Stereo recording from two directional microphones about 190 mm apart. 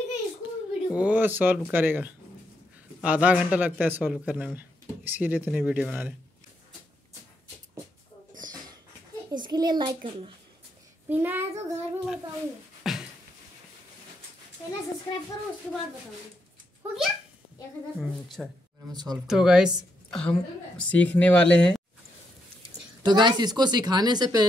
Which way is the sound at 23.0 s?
25° right (ahead or behind).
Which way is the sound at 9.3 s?
25° right (ahead or behind).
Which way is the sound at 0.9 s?
10° right (ahead or behind).